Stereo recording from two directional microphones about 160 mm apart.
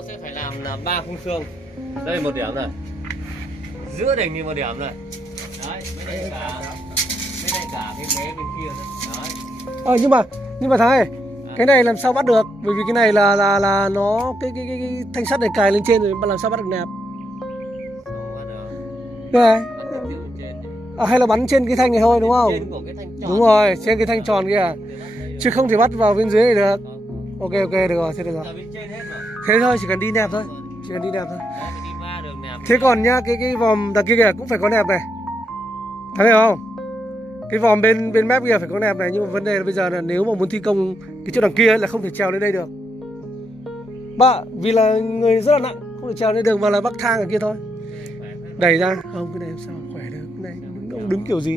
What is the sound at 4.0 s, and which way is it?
Speech, 45° right (ahead or behind).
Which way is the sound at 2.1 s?
10° right (ahead or behind).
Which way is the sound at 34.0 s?
10° left (ahead or behind).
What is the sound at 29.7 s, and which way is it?
Speech, 5° left (ahead or behind).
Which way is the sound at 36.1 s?
10° left (ahead or behind).